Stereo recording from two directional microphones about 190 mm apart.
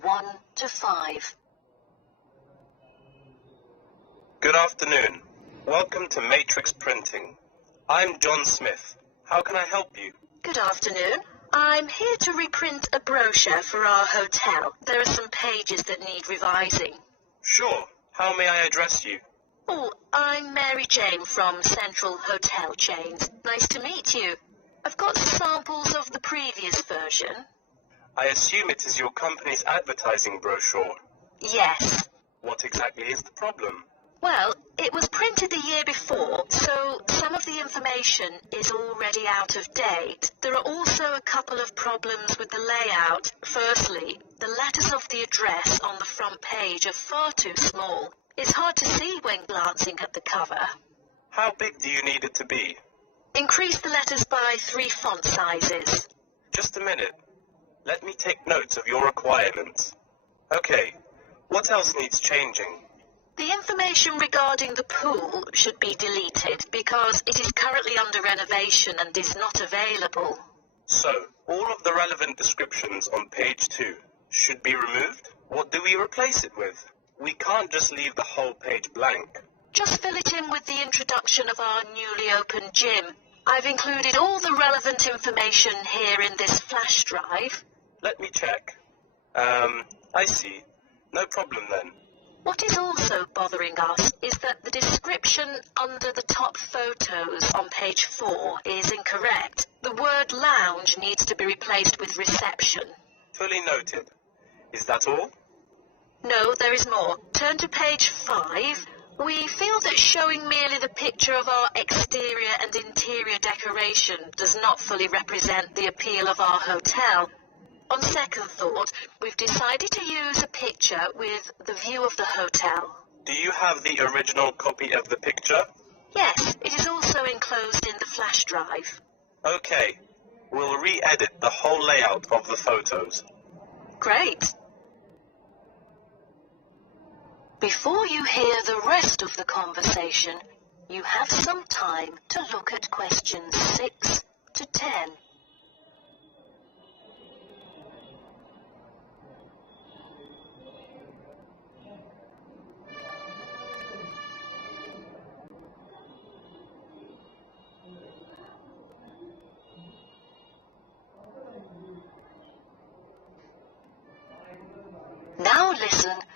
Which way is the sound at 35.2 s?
65° left (ahead or behind).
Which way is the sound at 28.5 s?
60° left (ahead or behind).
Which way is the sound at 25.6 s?
60° left (ahead or behind).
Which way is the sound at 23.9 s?
60° left (ahead or behind).